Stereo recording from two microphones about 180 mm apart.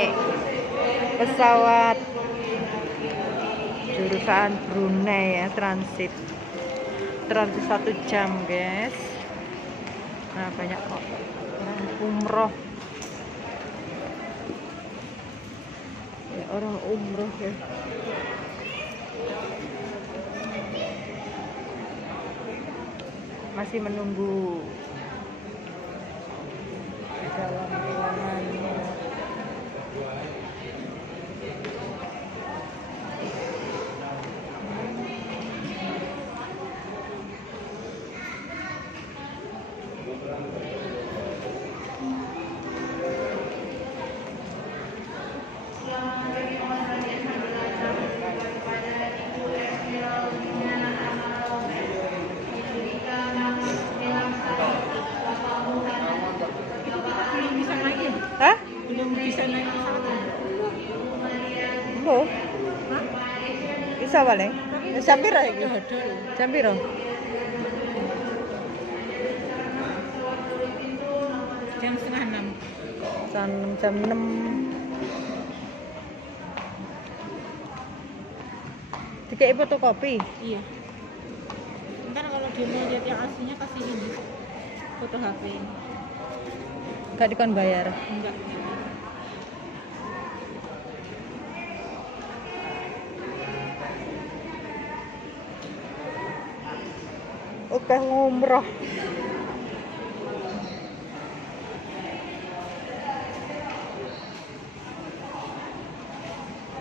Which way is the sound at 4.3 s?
10° right (ahead or behind).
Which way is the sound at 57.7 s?
10° right (ahead or behind).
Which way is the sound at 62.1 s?
10° right (ahead or behind).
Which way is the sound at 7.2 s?
5° right (ahead or behind).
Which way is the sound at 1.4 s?
5° right (ahead or behind).